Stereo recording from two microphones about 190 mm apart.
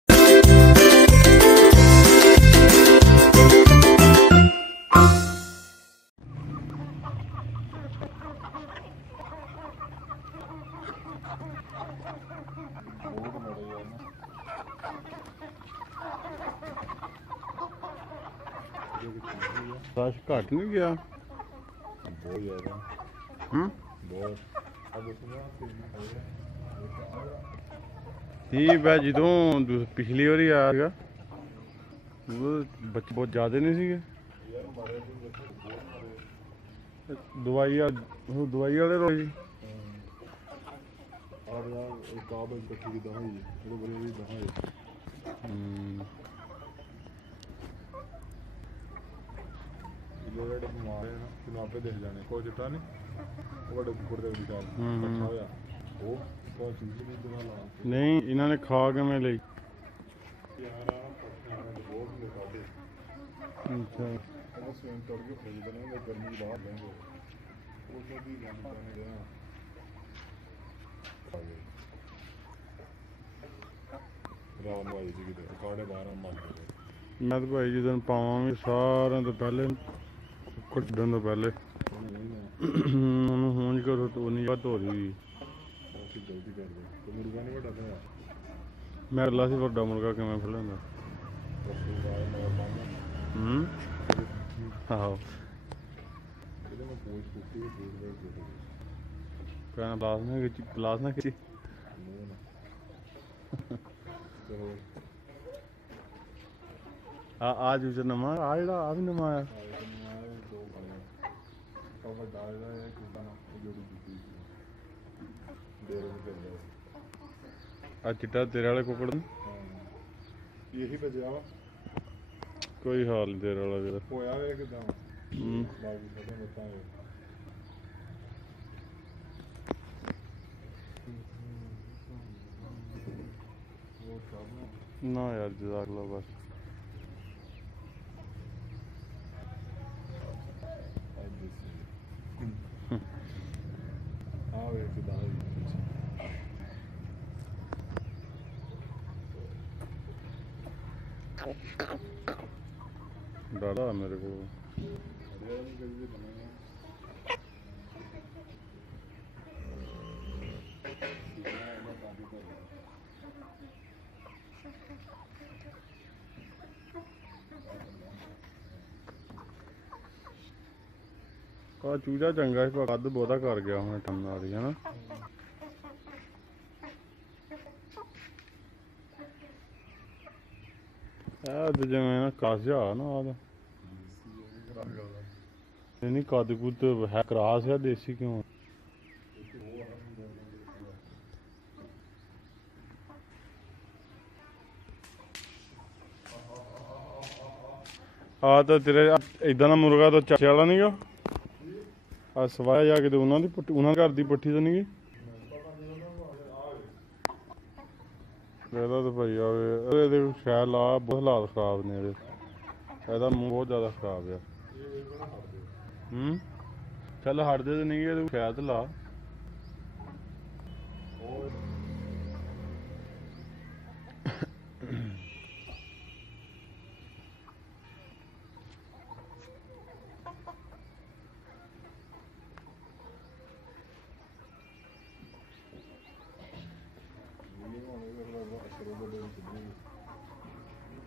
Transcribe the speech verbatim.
rush घट नहीं गया बहुत ज्यादा ठीक है जो पिछली बारी आया बच्चे बहुत ज्यादा नहीं सी दवाई दवाई वाले रोज जी आपे देख जाने कोई चिट्टा नहीं नहीं इन्होंने खा के मैं ली मैं तो भाई जिस दिन पावा भी सारे तो पहले कट्टन तो पहले हूंज करो तो नहीं धो दी मैं अगला सी बड़ा मुर्गा कि मैं फिलहाल आहो क्लास ना खिंची क्लास ना खिंची आज उस नमा आ जड़ा आ भी नमा आया चिट्टा तेरे वाले कुकड़ यही भेजा वा कोई हाल नहीं तेरे वाला होया वे किदां ना यार जज़ाकल्लाह बस डाला मेरे को आ चूजा चंगा है कद बहुता कर गया हूँ ठंड वाली है ना दूजे में ना क्रास जा ना नहीं कद कुद है क्रास या देसी क्यों आ तो तेरे इदा ना मुर्गा तो चाचे वाला नहीं गा आ सवाया जाके तो उन्होंने उन्होंने घर की पट्ठी तो नहीं गई तो भाई आवे शैल ला बहुत हालात खराब ने ਇਹਦਾ मूँह बहुत ज़्यादा खराब है हम्म चल हटते तो नहीं है तू शायद ला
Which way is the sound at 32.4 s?
5° right (ahead or behind).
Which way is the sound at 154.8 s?
65° right (ahead or behind).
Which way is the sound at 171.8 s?
15° right (ahead or behind).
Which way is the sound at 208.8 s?
5° right (ahead or behind).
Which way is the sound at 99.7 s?
10° right (ahead or behind).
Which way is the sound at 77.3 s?
Centre (ahead or behind).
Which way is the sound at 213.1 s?
5° right (ahead or behind).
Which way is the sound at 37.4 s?
20° right (ahead or behind).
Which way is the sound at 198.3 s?
Centre (ahead or behind).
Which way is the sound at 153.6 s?
10° right (ahead or behind).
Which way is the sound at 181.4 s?
5° right (ahead or behind).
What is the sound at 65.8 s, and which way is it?
Speech, 40° right (ahead or behind).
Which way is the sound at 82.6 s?
5° right (ahead or behind).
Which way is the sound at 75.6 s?
40° right (ahead or behind).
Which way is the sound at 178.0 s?
5° left (ahead or behind).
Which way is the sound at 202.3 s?
Centre (ahead or behind).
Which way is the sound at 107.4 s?
10° right (ahead or behind).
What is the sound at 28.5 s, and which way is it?
Speech, 5° right (ahead or behind).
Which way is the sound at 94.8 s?
10° right (ahead or behind).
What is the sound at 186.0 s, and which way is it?
Speech, 10° right (ahead or behind).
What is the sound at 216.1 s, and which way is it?
Speech, centre (ahead or behind).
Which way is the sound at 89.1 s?
5° right (ahead or behind).